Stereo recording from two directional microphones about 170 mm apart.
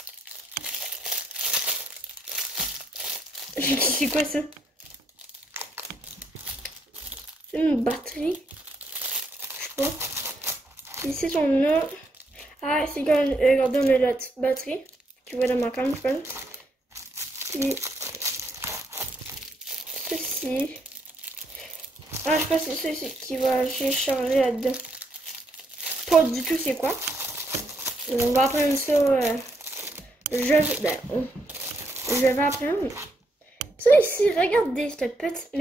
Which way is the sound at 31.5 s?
15° right (ahead or behind).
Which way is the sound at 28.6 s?
15° left (ahead or behind).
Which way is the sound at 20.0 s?
5° right (ahead or behind).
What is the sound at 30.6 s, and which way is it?
Speech, 10° right (ahead or behind).